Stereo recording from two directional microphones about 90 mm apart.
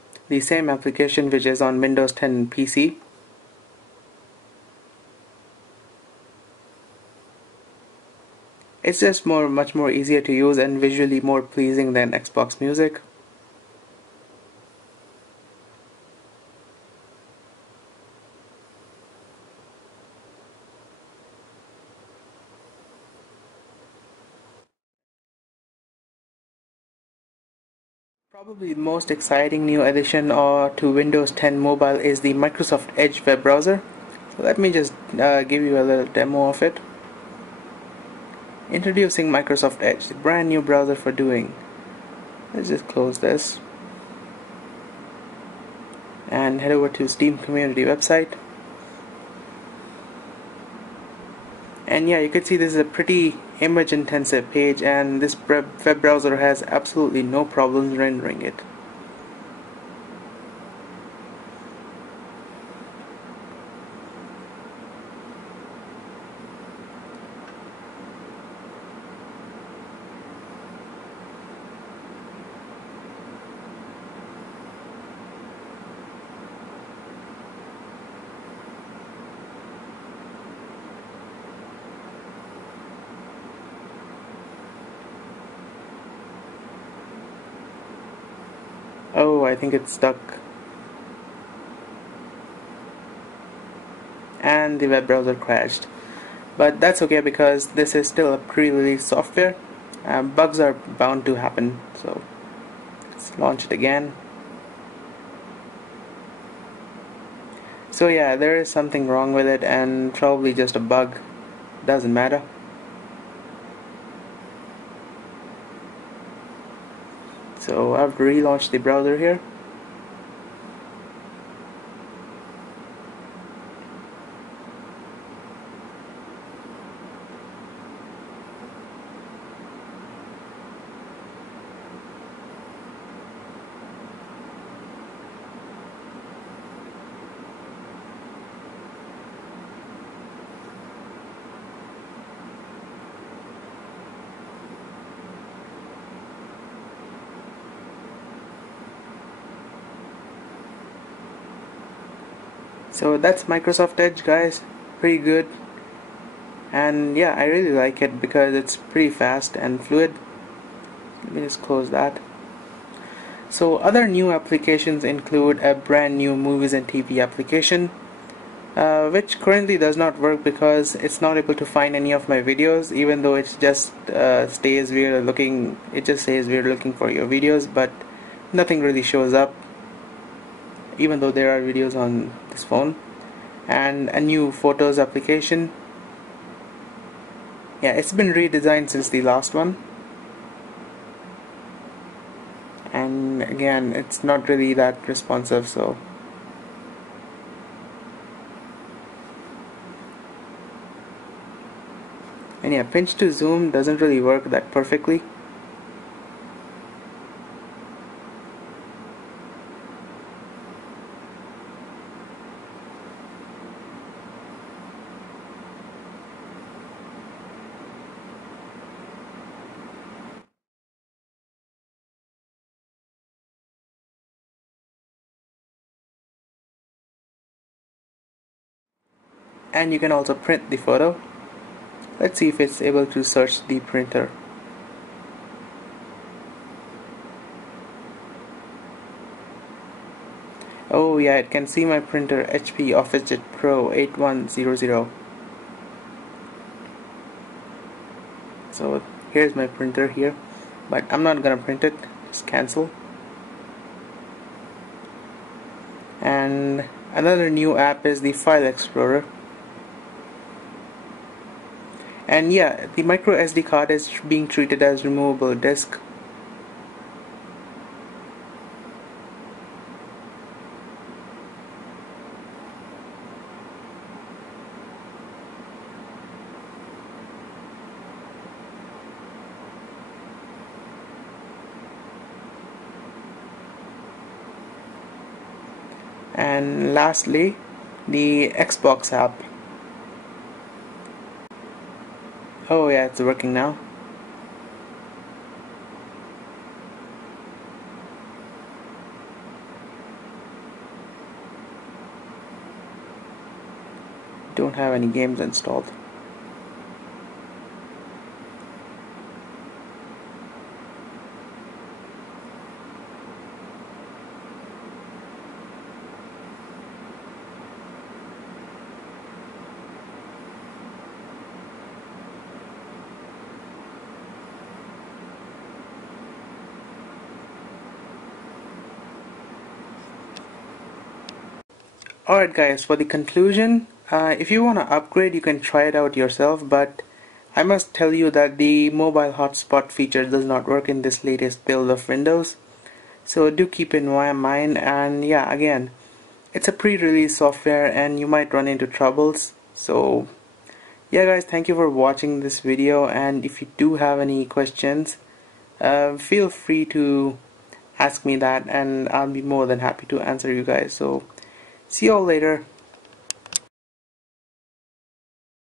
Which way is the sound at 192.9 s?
30° left (ahead or behind).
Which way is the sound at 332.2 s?
25° left (ahead or behind).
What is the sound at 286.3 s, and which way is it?
Speech, 25° left (ahead or behind).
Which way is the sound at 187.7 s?
25° left (ahead or behind).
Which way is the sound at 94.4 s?
25° left (ahead or behind).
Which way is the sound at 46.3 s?
25° left (ahead or behind).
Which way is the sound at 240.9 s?
25° left (ahead or behind).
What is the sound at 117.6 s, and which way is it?
Speech, 25° left (ahead or behind).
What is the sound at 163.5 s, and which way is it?
Speech, 25° left (ahead or behind).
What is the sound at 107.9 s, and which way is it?
Speech, 25° left (ahead or behind).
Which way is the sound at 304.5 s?
25° left (ahead or behind).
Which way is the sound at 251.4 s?
25° left (ahead or behind).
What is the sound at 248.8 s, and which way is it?
Speech, 25° left (ahead or behind).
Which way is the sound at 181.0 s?
25° left (ahead or behind).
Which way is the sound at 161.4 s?
25° left (ahead or behind).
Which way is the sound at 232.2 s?
25° left (ahead or behind).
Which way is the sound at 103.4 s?
25° left (ahead or behind).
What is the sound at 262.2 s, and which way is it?
Speech, 25° left (ahead or behind).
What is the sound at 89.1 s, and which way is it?
Speech, 30° left (ahead or behind).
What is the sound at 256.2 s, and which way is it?
Speech, 25° left (ahead or behind).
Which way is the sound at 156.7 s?
25° left (ahead or behind).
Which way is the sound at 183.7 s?
25° left (ahead or behind).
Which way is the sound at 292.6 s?
25° left (ahead or behind).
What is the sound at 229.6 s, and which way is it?
Speech, 25° left (ahead or behind).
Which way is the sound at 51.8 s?
25° left (ahead or behind).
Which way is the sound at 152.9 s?
25° left (ahead or behind).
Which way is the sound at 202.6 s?
25° left (ahead or behind).